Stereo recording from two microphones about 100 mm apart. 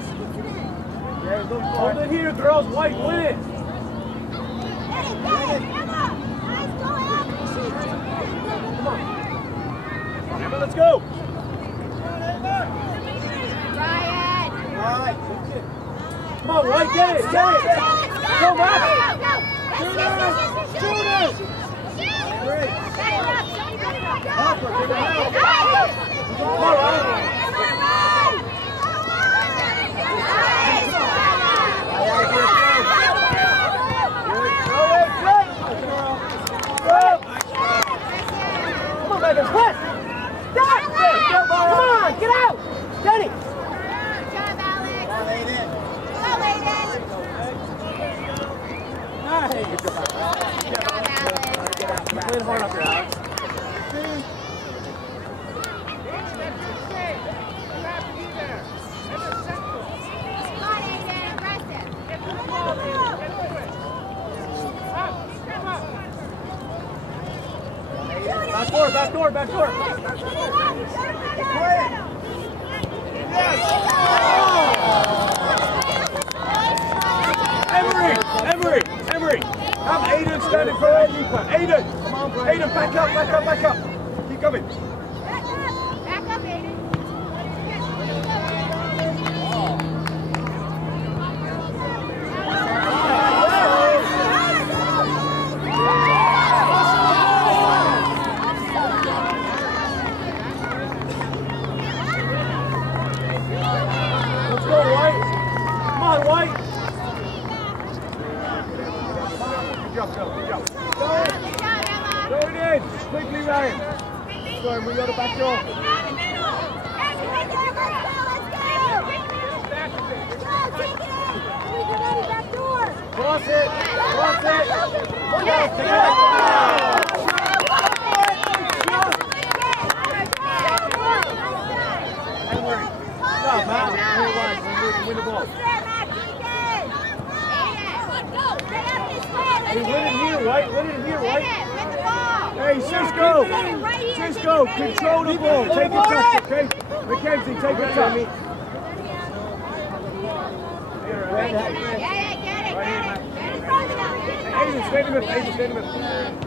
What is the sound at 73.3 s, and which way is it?
Speech, 30° left (ahead or behind).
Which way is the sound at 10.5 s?
5° left (ahead or behind).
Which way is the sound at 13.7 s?
20° right (ahead or behind).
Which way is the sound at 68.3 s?
20° right (ahead or behind).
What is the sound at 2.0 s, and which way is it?
Speech, 25° right (ahead or behind).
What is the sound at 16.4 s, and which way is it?
Speech, 25° right (ahead or behind).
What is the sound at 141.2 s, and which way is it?
Speech, 10° right (ahead or behind).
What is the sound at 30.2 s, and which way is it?
Crowd, 20° right (ahead or behind).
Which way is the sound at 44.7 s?
20° right (ahead or behind).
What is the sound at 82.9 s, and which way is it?
Speech, 35° right (ahead or behind).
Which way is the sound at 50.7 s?
25° right (ahead or behind).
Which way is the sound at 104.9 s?
30° right (ahead or behind).